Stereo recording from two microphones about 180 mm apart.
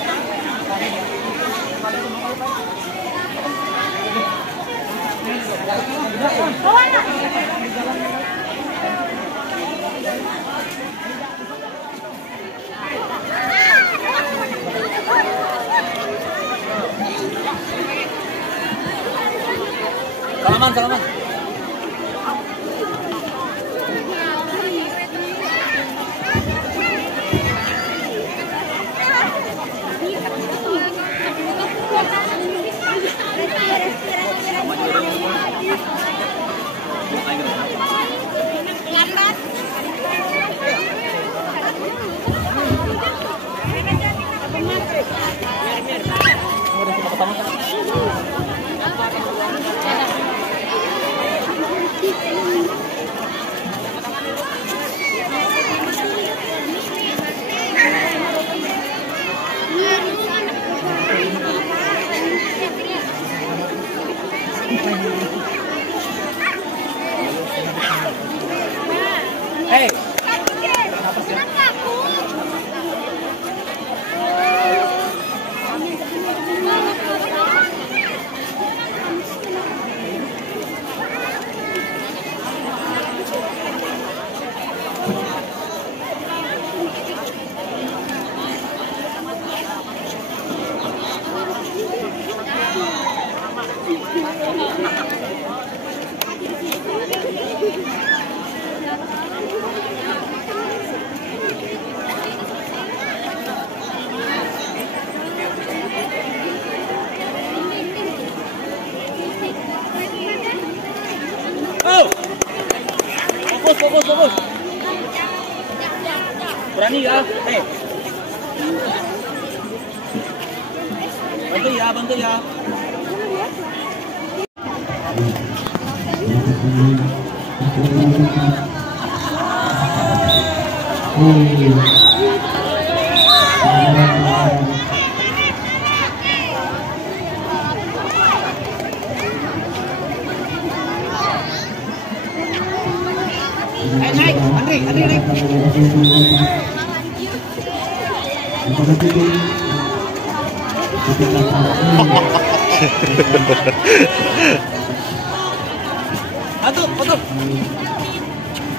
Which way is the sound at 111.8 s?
60° right (ahead or behind).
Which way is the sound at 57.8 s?
55° left (ahead or behind).